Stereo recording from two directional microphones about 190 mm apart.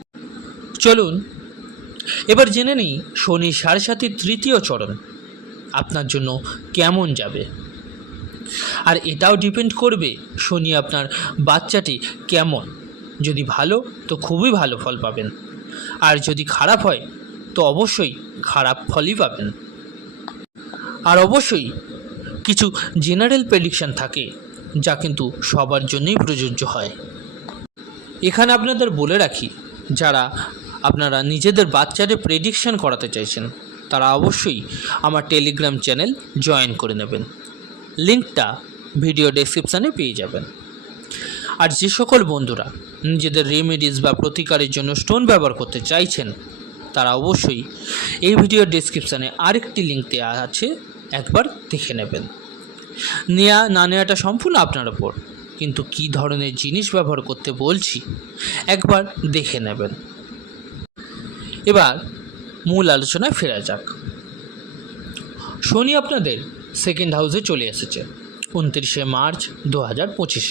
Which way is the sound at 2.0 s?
50° right (ahead or behind).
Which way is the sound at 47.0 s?
60° right (ahead or behind).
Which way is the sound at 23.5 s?
40° right (ahead or behind).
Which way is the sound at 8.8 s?
50° right (ahead or behind).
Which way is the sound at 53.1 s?
60° right (ahead or behind).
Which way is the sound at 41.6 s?
55° right (ahead or behind).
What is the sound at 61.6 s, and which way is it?
A man's voice, 65° right (ahead or behind).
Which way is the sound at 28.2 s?
55° right (ahead or behind).